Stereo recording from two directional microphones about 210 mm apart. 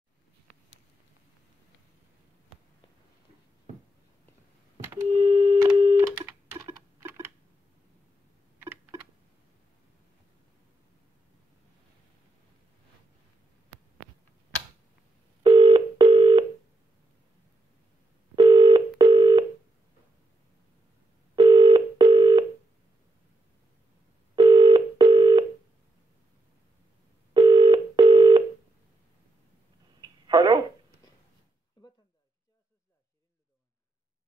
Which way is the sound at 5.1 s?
20° right (ahead or behind).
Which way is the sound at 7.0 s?
10° right (ahead or behind).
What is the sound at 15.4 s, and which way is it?
Telephone dialing, 20° right (ahead or behind).